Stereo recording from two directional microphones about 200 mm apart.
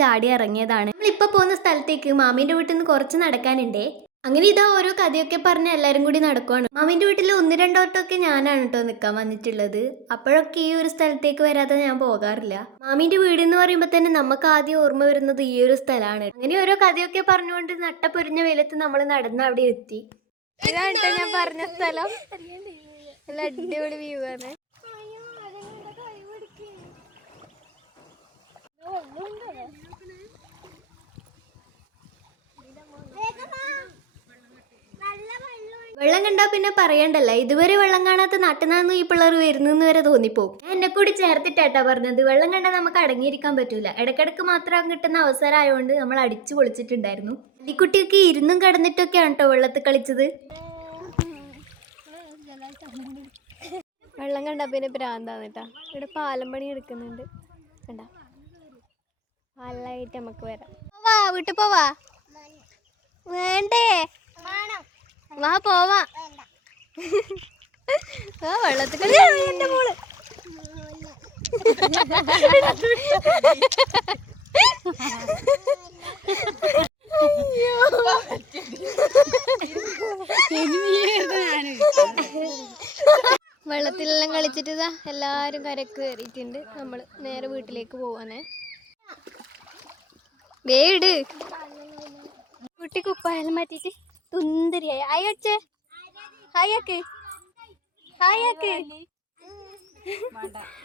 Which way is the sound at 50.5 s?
20° right (ahead or behind).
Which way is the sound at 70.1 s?
15° right (ahead or behind).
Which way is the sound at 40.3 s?
50° right (ahead or behind).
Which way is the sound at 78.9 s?
15° left (ahead or behind).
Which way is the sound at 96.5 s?
20° left (ahead or behind).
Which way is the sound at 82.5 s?
Centre (ahead or behind).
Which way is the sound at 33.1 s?
45° right (ahead or behind).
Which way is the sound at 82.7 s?
15° left (ahead or behind).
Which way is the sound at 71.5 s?
15° left (ahead or behind).